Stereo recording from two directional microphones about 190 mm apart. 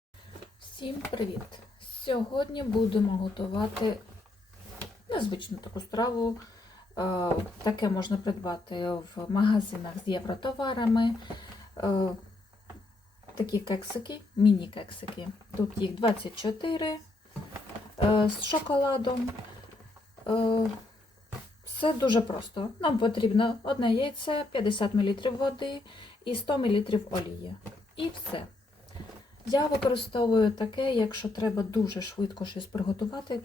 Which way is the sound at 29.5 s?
25° left (ahead or behind).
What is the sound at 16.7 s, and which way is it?
A woman's voice, 20° left (ahead or behind).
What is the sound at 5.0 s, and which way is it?
Speech, 25° left (ahead or behind).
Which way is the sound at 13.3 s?
25° left (ahead or behind).